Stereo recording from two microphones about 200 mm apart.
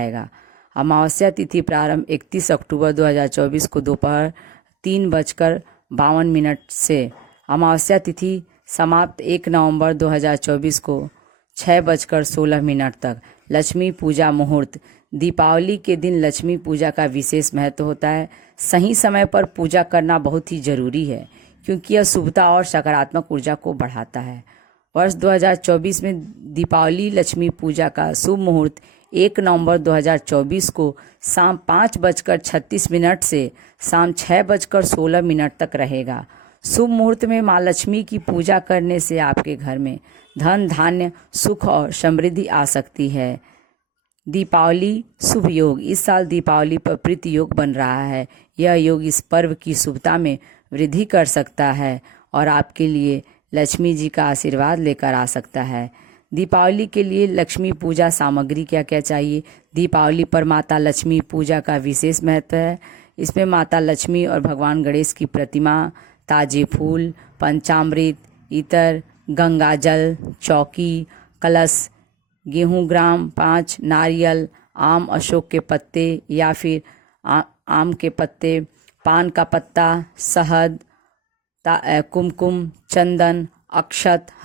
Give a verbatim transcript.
आएगा। अमावस्या तिथि प्रारंभ इकतीस अक्टूबर दो हज़ार चौबीस को दोपहर तीन बजकर बावन मिनट से, अमावस्या तिथि समाप्त एक नवंबर दो हज़ार चौबीस को छः बजकर सोलह मिनट तक। लक्ष्मी पूजा मुहूर्त, दीपावली के दिन लक्ष्मी पूजा का विशेष महत्व होता है। सही समय पर पूजा करना बहुत ही जरूरी है क्योंकि यह शुभता और सकारात्मक ऊर्जा को बढ़ाता है। वर्ष दो हज़ार चौबीस में दीपावली लक्ष्मी पूजा का शुभ मुहूर्त एक नवंबर दो हज़ार चौबीस को शाम पाँच बजकर छत्तीस मिनट से शाम छः बजकर सोलह मिनट तक रहेगा। शुभ मुहूर्त में माँ लक्ष्मी की पूजा करने से आपके घर में धन धान्य सुख और समृद्धि आ सकती है। दीपावली शुभ योग, इस साल दीपावली पर प्रीति योग बन रहा है। यह योग इस पर्व की शुभता में वृद्धि कर सकता है और आपके लिए लक्ष्मी जी का आशीर्वाद लेकर आ सकता है। दीपावली के लिए लक्ष्मी पूजा सामग्री क्या क्या चाहिए? दीपावली पर माता लक्ष्मी पूजा का विशेष महत्व है। इसमें माता लक्ष्मी और भगवान गणेश की प्रतिमा, ताजे फूल, पंचामृत, इतर, गंगा जल, चौकी, कलश, गेहूं ग्राम पाँच, नारियल, आम, अशोक के पत्ते या फिर आ, आम के पत्ते, पान का पत्ता, शहद, कुमकुम, चंदन, अक्षत,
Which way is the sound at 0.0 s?
45° right (ahead or behind).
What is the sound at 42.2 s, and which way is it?
Speech, 50° right (ahead or behind).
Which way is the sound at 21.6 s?
45° right (ahead or behind).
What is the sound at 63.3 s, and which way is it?
Speech, 50° right (ahead or behind).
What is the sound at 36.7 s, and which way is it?
Speech, 55° right (ahead or behind).